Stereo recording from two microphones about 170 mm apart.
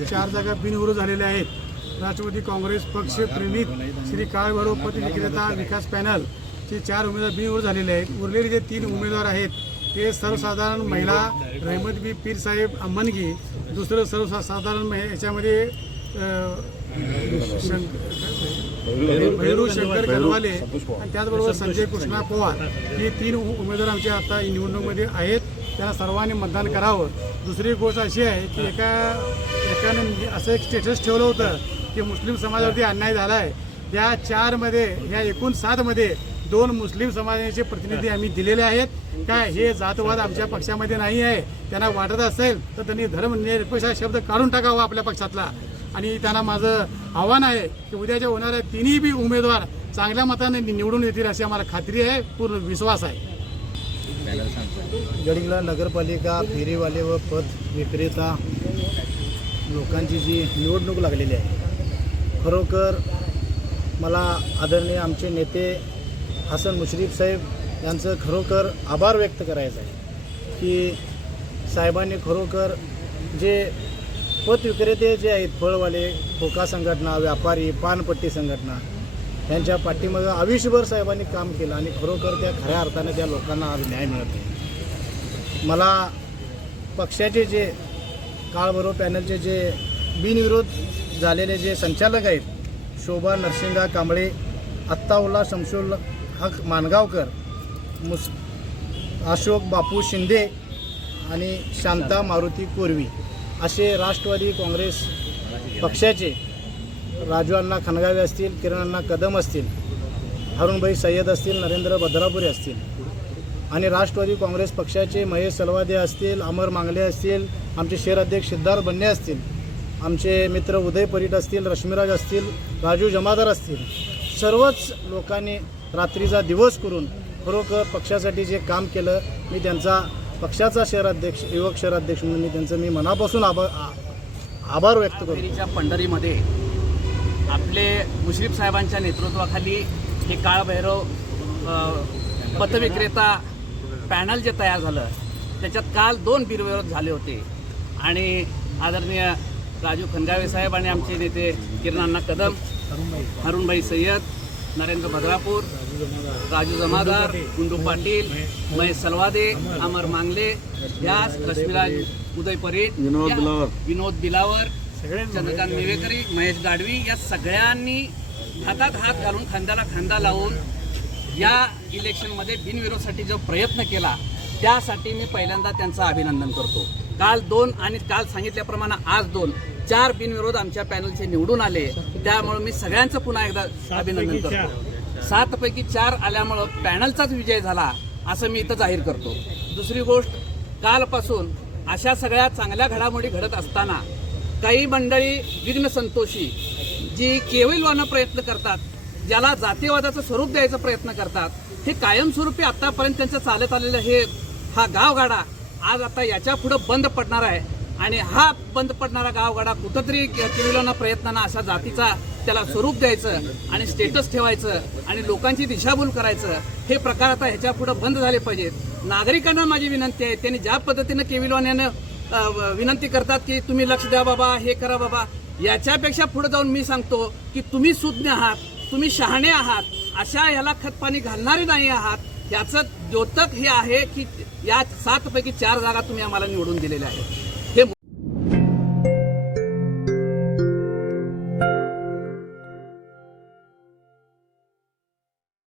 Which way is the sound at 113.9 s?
15° right (ahead or behind).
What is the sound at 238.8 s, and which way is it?
Music, centre (ahead or behind).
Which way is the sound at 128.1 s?
25° right (ahead or behind).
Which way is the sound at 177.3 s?
15° right (ahead or behind).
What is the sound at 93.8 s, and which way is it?
Speech, 20° right (ahead or behind).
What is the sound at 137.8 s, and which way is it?
Speech, 15° right (ahead or behind).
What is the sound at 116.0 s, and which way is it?
Speech, 15° right (ahead or behind).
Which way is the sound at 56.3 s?
20° right (ahead or behind).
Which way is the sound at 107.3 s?
25° right (ahead or behind).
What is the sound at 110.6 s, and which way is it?
Speech, 20° right (ahead or behind).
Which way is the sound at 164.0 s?
55° right (ahead or behind).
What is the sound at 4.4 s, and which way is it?
Speech, 15° right (ahead or behind).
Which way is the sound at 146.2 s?
10° right (ahead or behind).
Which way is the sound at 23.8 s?
15° right (ahead or behind).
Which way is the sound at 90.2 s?
25° right (ahead or behind).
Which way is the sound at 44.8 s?
15° right (ahead or behind).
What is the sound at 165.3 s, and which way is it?
Speech, 65° right (ahead or behind).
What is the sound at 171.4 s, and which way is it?
Speech, 75° right (ahead or behind).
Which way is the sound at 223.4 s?
10° right (ahead or behind).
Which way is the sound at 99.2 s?
20° right (ahead or behind).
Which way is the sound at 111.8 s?
20° right (ahead or behind).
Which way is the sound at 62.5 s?
20° right (ahead or behind).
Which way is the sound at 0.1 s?
20° right (ahead or behind).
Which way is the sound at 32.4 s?
15° right (ahead or behind).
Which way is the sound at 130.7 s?
20° right (ahead or behind).